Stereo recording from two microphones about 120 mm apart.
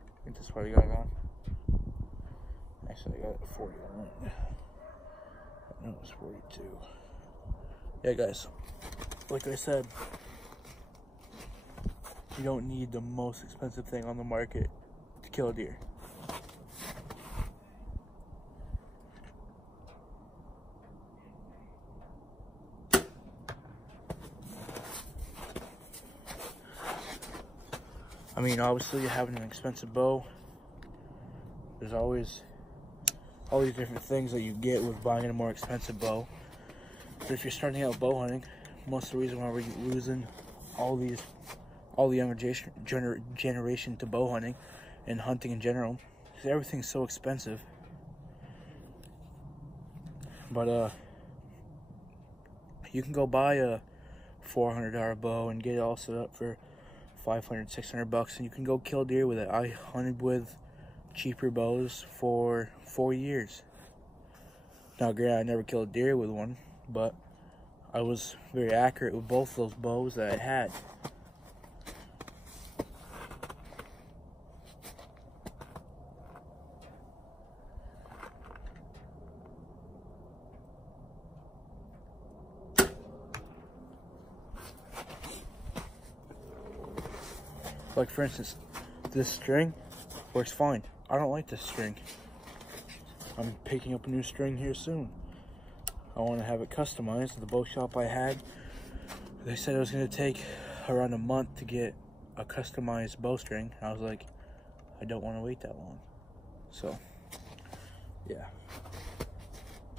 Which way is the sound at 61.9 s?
Centre (ahead or behind).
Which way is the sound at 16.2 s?
Centre (ahead or behind).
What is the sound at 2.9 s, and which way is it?
Speech, 10° left (ahead or behind).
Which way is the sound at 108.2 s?
25° left (ahead or behind).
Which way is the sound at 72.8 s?
Centre (ahead or behind).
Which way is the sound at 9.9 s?
Centre (ahead or behind).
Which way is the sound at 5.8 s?
10° left (ahead or behind).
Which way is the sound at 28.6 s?
15° left (ahead or behind).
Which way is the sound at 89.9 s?
20° right (ahead or behind).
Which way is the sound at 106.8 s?
5° right (ahead or behind).